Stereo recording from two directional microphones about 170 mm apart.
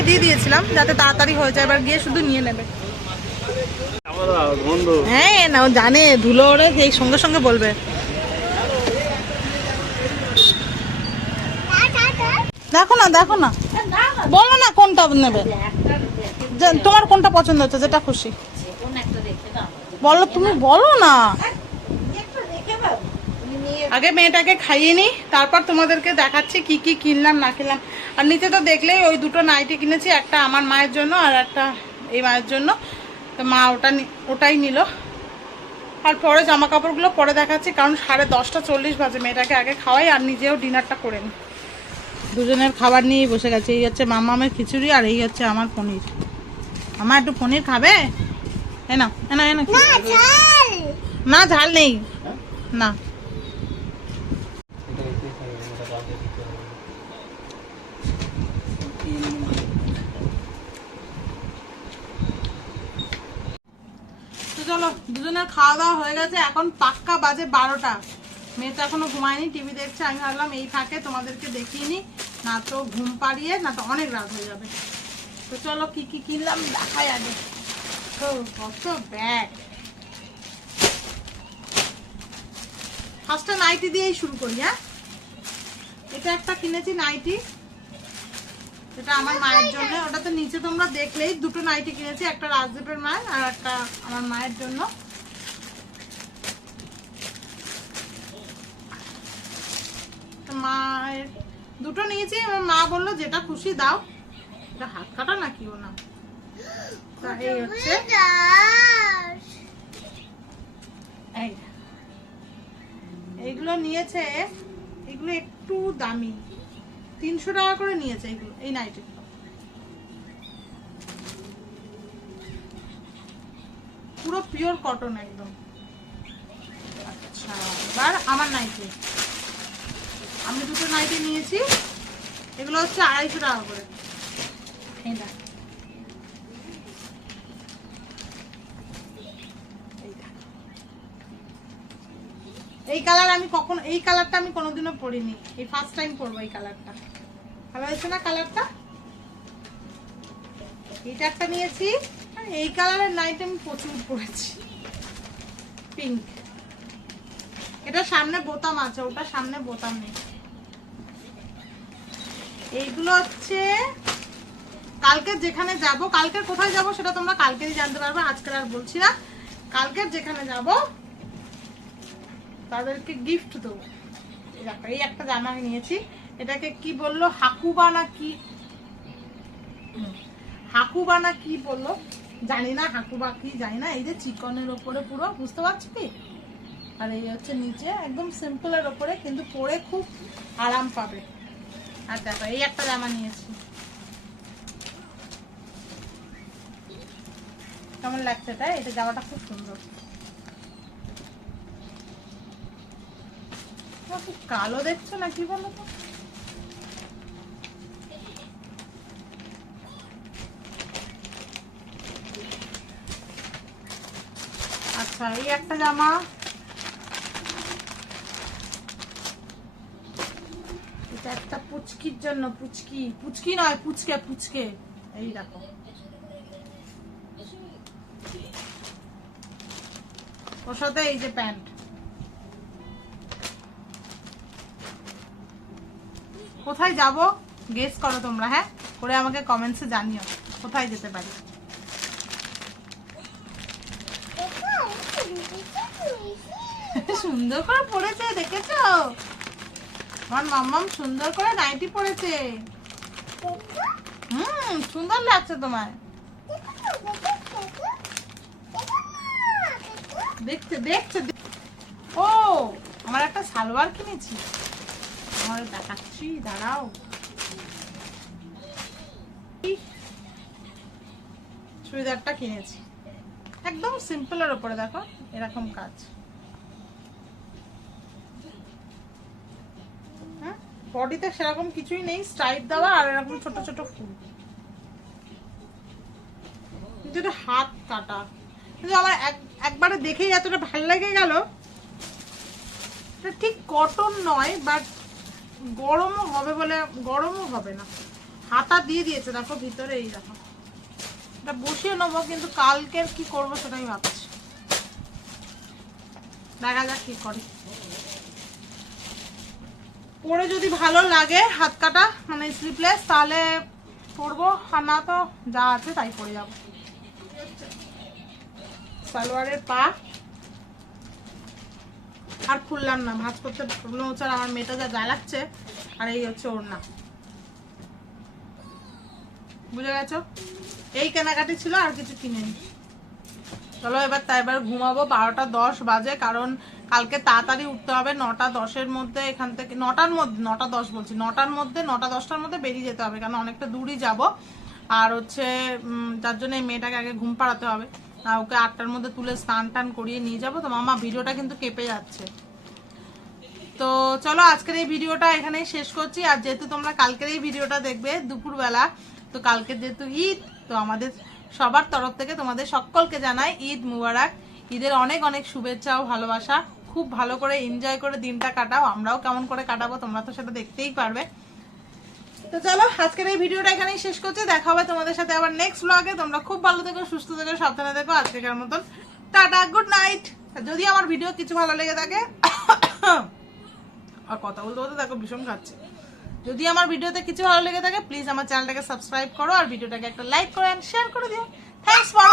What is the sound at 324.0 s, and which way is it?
A woman's voice, centre (ahead or behind).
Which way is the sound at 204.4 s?
10° left (ahead or behind).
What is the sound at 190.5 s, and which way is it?
Speech, 5° left (ahead or behind).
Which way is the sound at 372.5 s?
5° right (ahead or behind).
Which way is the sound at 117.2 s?
5° left (ahead or behind).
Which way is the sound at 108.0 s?
75° left (ahead or behind).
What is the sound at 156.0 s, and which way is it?
Speech, 5° left (ahead or behind).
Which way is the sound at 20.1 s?
20° left (ahead or behind).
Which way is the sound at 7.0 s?
15° left (ahead or behind).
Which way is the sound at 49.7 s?
20° left (ahead or behind).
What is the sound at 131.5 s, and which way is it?
A woman's voice, 5° left (ahead or behind).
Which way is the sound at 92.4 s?
Centre (ahead or behind).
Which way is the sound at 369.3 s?
Centre (ahead or behind).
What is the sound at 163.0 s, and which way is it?
A woman's voice, 5° left (ahead or behind).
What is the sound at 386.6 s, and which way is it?
A woman's voice, centre (ahead or behind).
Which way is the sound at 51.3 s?
Centre (ahead or behind).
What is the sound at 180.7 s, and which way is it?
A woman's voice, 10° left (ahead or behind).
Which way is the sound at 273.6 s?
Centre (ahead or behind).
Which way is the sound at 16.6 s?
15° left (ahead or behind).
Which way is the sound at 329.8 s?
Centre (ahead or behind).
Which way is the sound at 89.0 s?
Centre (ahead or behind).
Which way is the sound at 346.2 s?
Centre (ahead or behind).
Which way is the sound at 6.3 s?
40° left (ahead or behind).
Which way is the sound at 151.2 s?
5° left (ahead or behind).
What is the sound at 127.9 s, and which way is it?
A woman's voice, centre (ahead or behind).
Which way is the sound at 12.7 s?
15° left (ahead or behind).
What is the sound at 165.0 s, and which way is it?
A woman's voice, centre (ahead or behind).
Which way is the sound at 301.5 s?
5° left (ahead or behind).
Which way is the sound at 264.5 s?
20° right (ahead or behind).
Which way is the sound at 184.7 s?
25° left (ahead or behind).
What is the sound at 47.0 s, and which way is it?
Speech, 15° right (ahead or behind).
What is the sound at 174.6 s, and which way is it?
A woman's voice, 5° right (ahead or behind).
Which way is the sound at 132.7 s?
Centre (ahead or behind).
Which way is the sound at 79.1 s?
5° left (ahead or behind).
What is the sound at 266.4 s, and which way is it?
A woman's voice, centre (ahead or behind).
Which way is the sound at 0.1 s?
15° left (ahead or behind).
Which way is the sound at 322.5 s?
Centre (ahead or behind).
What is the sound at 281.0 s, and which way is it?
A woman's voice, centre (ahead or behind).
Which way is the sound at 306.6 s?
Centre (ahead or behind).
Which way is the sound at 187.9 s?
25° left (ahead or behind).